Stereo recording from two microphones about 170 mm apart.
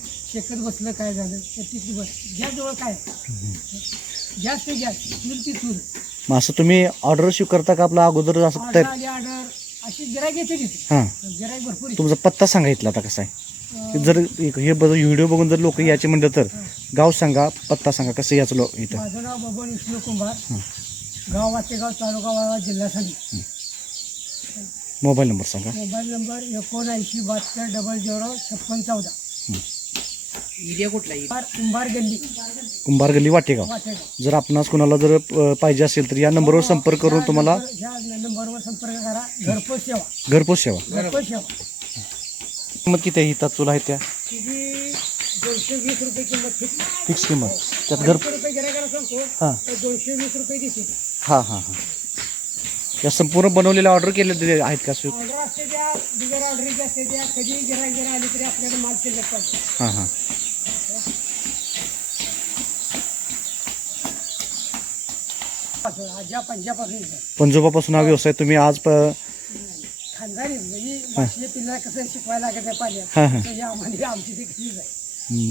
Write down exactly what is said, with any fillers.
शेकत बसलं काय झालं तर तिथे बस गॅसजवळ काय गॅस ते गॅस चूल ती चूल. मग असं तुम्ही ऑर्डर रिसीव करता का आपला अगोदर असं ऑर्डर अशी गिराईक येते तिथे. हां गिराईक भरपूर. तुमचा पत्ता सांगितला आता कसा आहे जर हे व्हिडिओ बघून जर लोक याचे म्हणलं तर गाव सांगा पत्ता सांगा कसं याचं लोक इथं. माझं नाव बबन विष्णू कुंभार गाव वाचेगाव तालुका वाळवा जिल्हा सांगली. मोबाईल नंबर सांगा. मोबाईल नंबर एकोणऐंशी बहात्तर डबल झिरो छप्पन चौदा. एरिया कुठला? कुंभार गल्ली. कुंभार गल्ली वाटेगाव. जर आपणास कोणाला जर पाहिजे असेल तर या नंबरवर संपर्क करून तुम्हाला या नंबरवर संपर्क करा. घरपोच सेवा. घरपोच सेवा. घरपोच सेवा. किंमत किती आहे हिता चूल आहे त्या? दोनशे वीस रुपये किंमत. फिक्स किंमत. त्यात घर हां दोनशे वीस रुपये देते. हां हां हां. या संपूर्ण बनवलेल्या ऑर्डर केलेले आहेत का? ऑर्डर असते त्या बिगर ऑर्डरची असते त्या कधी गिराईक जरा आली तरी आपल्याला माल शिल्लक पाहिजे. हां हां. पंजोबापासून हा व्यवसाय तुम्ही आज खानदारी म्हणजे पिल्ला कसं शिकवायला लागत आहे पाहिजे. आम्हाला आमची ती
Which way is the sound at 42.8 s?
Centre (ahead or behind).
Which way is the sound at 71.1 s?
5° right (ahead or behind).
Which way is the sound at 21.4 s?
Centre (ahead or behind).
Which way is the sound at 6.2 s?
5° right (ahead or behind).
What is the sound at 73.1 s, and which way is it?
Speech, centre (ahead or behind).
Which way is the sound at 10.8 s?
Centre (ahead or behind).